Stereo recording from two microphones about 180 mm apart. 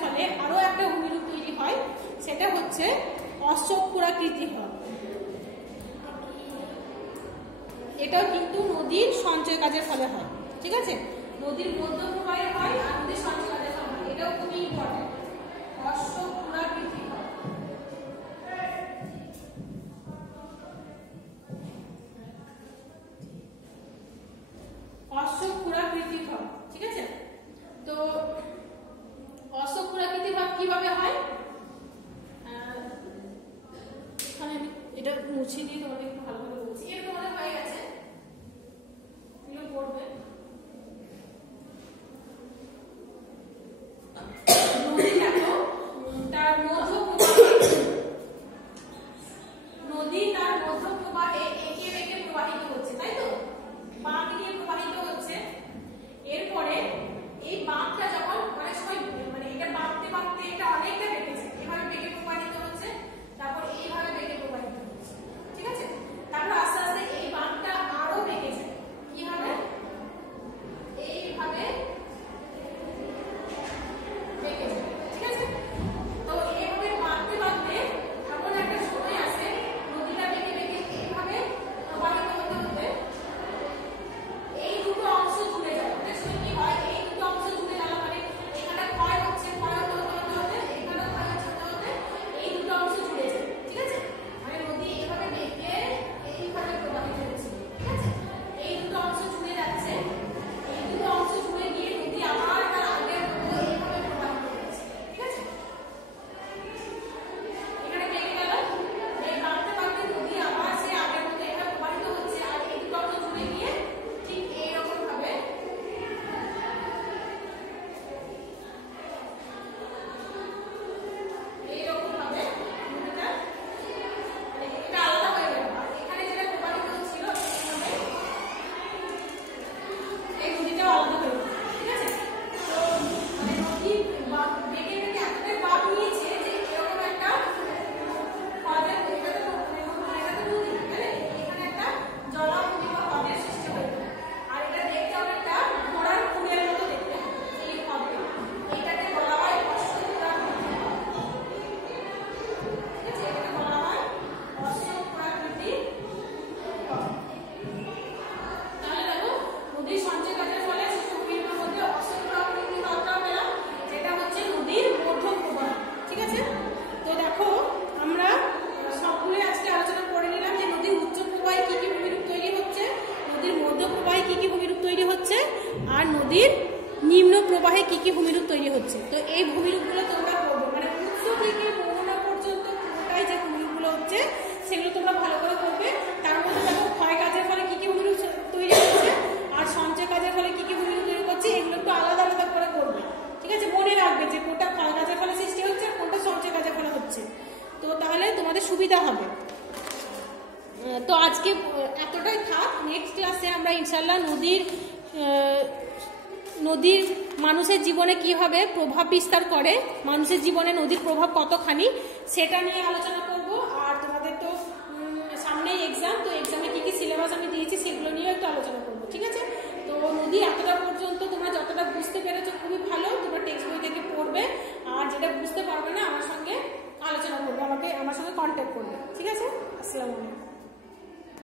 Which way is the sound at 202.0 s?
50° right (ahead or behind).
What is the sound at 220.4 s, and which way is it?
A woman's voice, 30° right (ahead or behind).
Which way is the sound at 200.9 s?
30° right (ahead or behind).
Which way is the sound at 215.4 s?
30° right (ahead or behind).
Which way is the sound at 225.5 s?
30° right (ahead or behind).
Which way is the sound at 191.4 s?
45° right (ahead or behind).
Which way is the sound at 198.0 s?
45° right (ahead or behind).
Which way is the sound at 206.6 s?
40° right (ahead or behind).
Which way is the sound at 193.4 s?
45° right (ahead or behind).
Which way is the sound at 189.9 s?
45° right (ahead or behind).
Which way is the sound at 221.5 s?
30° right (ahead or behind).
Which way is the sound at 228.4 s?
10° right (ahead or behind).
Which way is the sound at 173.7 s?
45° right (ahead or behind).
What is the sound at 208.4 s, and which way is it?
A woman's voice, 45° right (ahead or behind).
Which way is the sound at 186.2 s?
45° right (ahead or behind).